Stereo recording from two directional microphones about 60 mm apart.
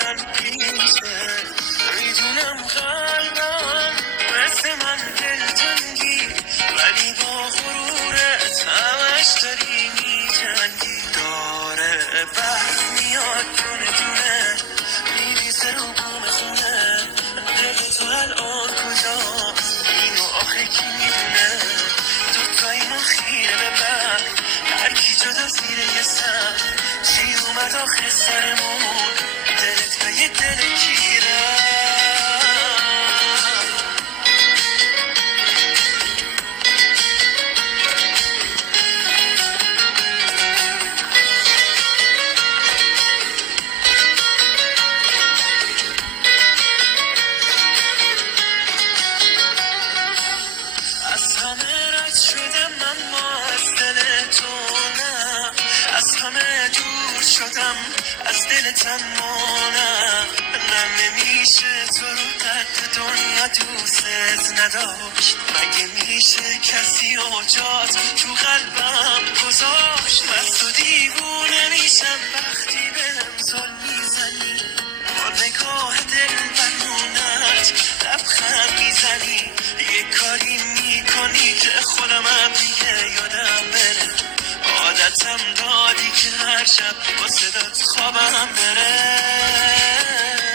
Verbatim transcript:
من پیشه میدونم قلبم مثل من دلتنگی، ولی با غرورت همش داری میجنگی. داره برف میاد دونه دونه میریزه رو بوم خونه، دل تو الان کجاست اینو آخه کی میدونه؟ دوتایی ما خیره به بر، هر کی جدا زیر یه سر. چی اومد آخه سرمون، دلت به یه دل کیره. از همه رد شدم اما از دل تو نه، از همه دور شدم از دلت اما نه. نه نمیشه تو رو قد دنیا دوست نداشت، مگه میشه کسی اوجات تو قلبم گذاشت؟ من تو دیوونه میشم وقتی بهم زل میزنی، با نگاه دل بنونت لبخند میزنی. یه کاری میکنی که خودمم دیگه یادم بره، عادتم دادی که هر شب با صدات خوابم بره.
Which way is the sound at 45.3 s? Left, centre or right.
Left.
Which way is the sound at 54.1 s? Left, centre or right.
Left.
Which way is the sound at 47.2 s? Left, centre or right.
Left.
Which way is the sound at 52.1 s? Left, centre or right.
Left.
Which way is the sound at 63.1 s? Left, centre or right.
Right.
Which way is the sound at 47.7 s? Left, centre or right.
Left.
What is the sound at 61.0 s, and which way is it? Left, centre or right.
Music, right.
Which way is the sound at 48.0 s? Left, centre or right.
Left.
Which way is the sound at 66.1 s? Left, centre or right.
Centre.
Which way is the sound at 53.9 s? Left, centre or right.
Left.